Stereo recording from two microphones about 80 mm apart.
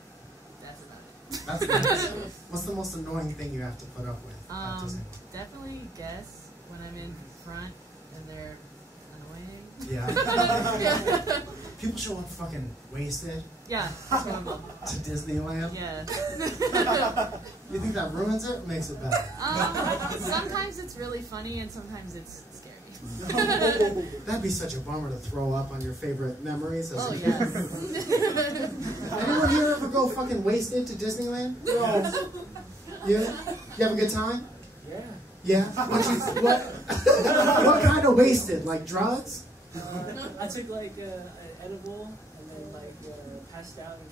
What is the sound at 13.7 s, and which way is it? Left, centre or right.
Speech, right.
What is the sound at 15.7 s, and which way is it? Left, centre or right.
Speech, right.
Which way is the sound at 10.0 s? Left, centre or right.
Right.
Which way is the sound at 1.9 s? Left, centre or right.
Right.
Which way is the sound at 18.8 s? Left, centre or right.
Right.